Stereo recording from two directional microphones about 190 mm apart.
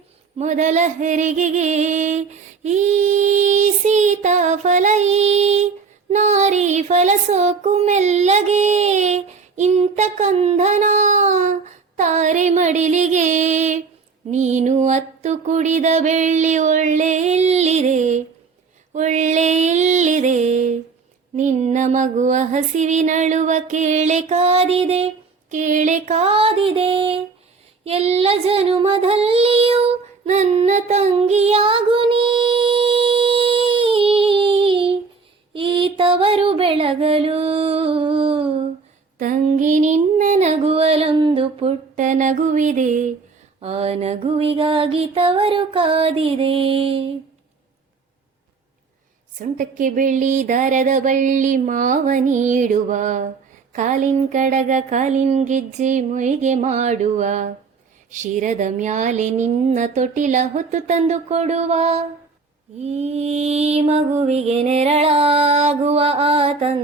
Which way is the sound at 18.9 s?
40° right (ahead or behind).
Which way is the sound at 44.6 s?
30° right (ahead or behind).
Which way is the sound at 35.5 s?
25° right (ahead or behind).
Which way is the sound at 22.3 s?
40° right (ahead or behind).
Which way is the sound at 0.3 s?
40° right (ahead or behind).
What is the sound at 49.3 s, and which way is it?
Mantra, 45° right (ahead or behind).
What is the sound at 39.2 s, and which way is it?
Female singing, 40° right (ahead or behind).